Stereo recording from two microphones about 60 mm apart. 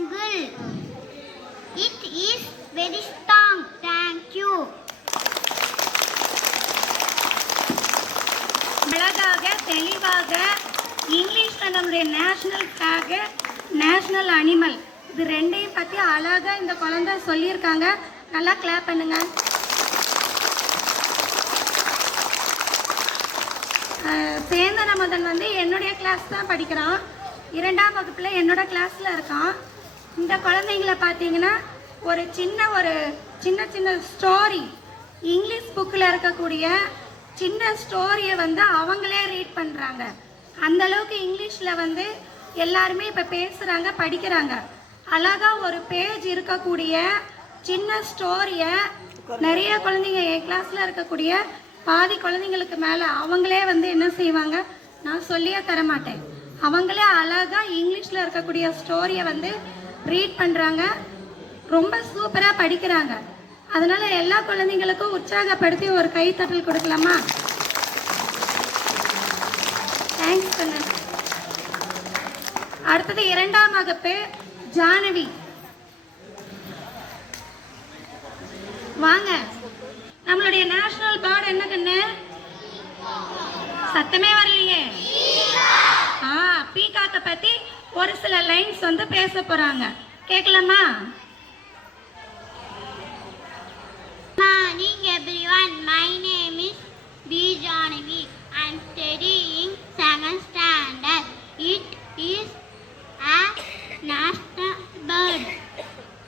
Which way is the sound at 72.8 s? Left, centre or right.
Centre.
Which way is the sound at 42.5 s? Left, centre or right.
Centre.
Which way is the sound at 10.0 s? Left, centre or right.
Centre.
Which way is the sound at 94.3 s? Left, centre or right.
Centre.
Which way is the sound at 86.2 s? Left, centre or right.
Centre.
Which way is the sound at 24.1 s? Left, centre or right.
Centre.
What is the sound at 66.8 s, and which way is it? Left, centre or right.
Speech, left.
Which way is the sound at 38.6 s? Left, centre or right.
Left.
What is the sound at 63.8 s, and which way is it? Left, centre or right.
A woman's voice, centre.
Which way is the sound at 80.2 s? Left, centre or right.
Centre.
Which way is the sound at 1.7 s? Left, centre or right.
Centre.